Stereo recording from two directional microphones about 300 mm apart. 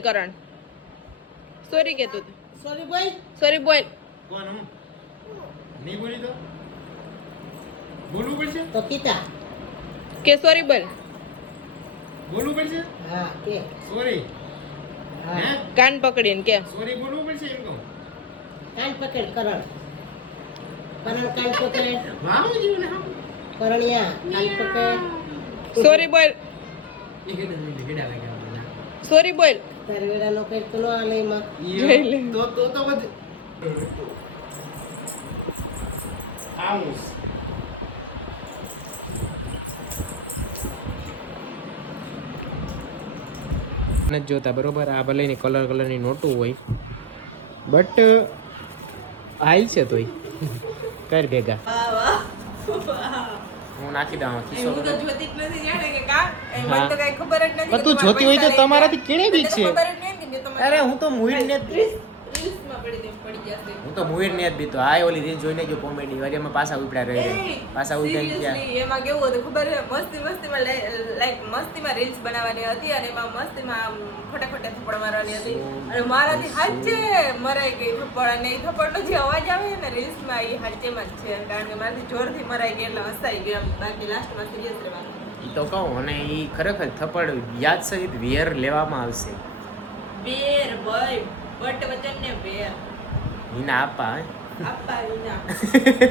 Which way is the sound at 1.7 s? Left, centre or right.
Centre.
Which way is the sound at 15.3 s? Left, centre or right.
Centre.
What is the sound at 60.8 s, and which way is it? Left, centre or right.
A woman's voice, centre.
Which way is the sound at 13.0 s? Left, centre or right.
Centre.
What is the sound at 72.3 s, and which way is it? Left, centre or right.
A woman's voice, centre.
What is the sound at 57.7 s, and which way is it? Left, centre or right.
A woman's voice, centre.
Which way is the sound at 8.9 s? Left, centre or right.
Centre.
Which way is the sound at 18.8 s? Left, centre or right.
Centre.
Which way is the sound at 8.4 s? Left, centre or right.
Centre.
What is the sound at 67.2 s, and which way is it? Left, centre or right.
A woman's voice, centre.